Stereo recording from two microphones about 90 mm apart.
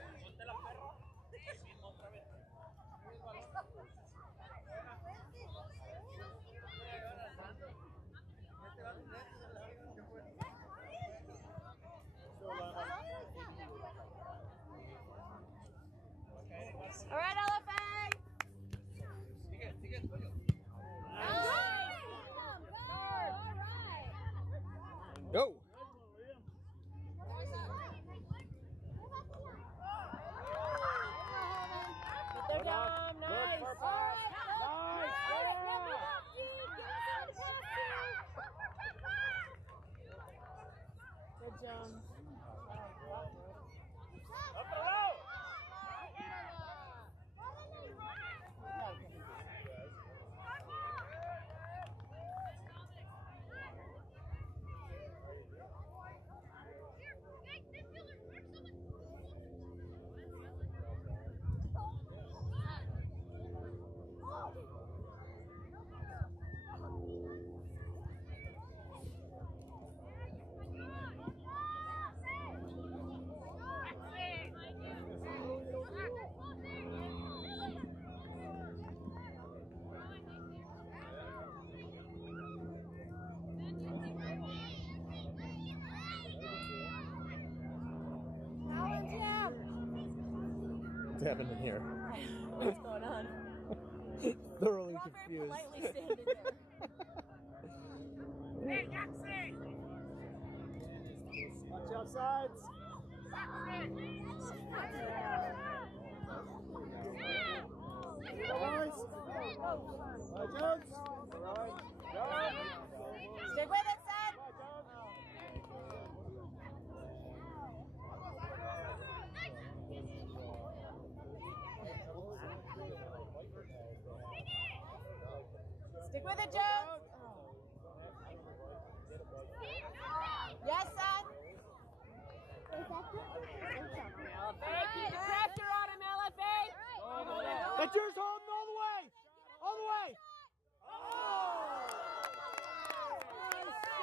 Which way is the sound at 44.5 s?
50° right (ahead or behind).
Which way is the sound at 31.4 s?
10° right (ahead or behind).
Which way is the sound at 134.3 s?
25° right (ahead or behind).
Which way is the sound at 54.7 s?
5° left (ahead or behind).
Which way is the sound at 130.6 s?
15° left (ahead or behind).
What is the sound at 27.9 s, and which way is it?
Children playing, centre (ahead or behind).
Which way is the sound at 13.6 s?
Centre (ahead or behind).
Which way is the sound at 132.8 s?
30° right (ahead or behind).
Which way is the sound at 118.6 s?
45° right (ahead or behind).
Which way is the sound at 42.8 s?
30° left (ahead or behind).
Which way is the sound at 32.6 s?
25° left (ahead or behind).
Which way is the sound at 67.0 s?
25° left (ahead or behind).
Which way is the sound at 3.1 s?
5° left (ahead or behind).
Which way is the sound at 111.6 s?
5° right (ahead or behind).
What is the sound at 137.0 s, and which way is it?
Chatter, 20° right (ahead or behind).